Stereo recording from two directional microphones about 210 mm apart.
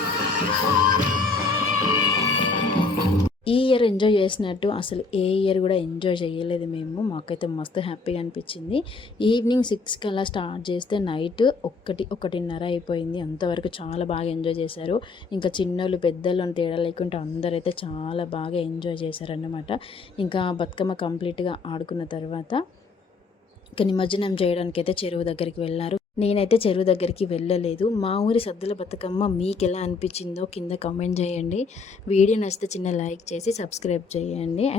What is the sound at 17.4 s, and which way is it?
Speech, 25° left (ahead or behind).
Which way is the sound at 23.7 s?
25° left (ahead or behind).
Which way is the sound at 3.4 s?
25° left (ahead or behind).